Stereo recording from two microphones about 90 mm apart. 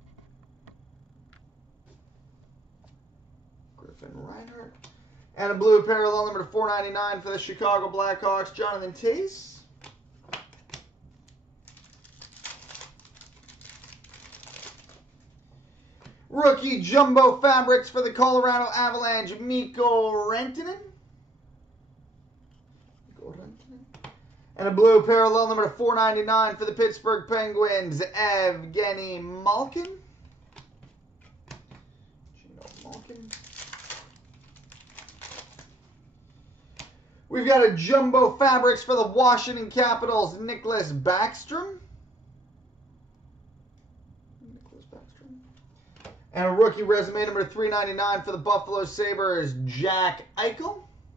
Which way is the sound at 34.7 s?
20° left (ahead or behind).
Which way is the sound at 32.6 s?
15° left (ahead or behind).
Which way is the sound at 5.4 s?
35° left (ahead or behind).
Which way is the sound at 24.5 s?
35° left (ahead or behind).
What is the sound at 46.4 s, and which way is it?
Speech, 30° left (ahead or behind).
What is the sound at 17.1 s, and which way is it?
Speech, 45° left (ahead or behind).